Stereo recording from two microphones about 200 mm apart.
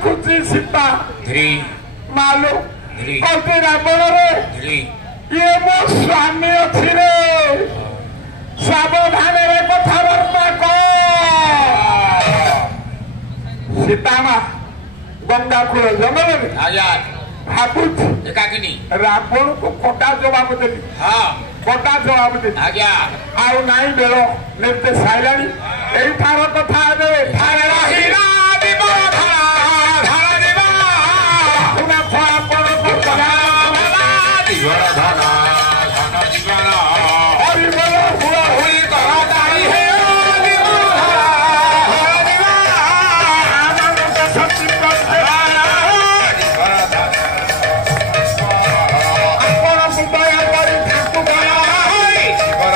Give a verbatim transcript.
कुची सीता धरी मालो धरी कौती रावण रे धरी ये मो स्वामी अच्छी रे सावधान रे कथाबार्ता कर सीता माँ गंगा कूल जंगल में भावुच एकाकिनी रावण को कटा जवाब देली हाँ कटा जवाब देली आज्ञा आउ नाई बेल निर्देश आइलानी एई थार कथा दे थारा हीरा दिबा धारा धारा दिबा सुना फरा पर कथा दिबा धारा धारा दिबा हरि बोल हुआ हुई कहा दाई है दिबा धारा धारा दिबा आनंद से सत्य कथा दिबा धारा अपन बुबाया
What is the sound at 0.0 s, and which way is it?
Speech, 55° left (ahead or behind).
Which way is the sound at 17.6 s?
55° left (ahead or behind).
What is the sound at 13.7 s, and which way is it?
A man's voice, 55° left (ahead or behind).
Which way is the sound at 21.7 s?
55° left (ahead or behind).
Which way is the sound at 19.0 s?
55° left (ahead or behind).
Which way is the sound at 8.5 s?
55° left (ahead or behind).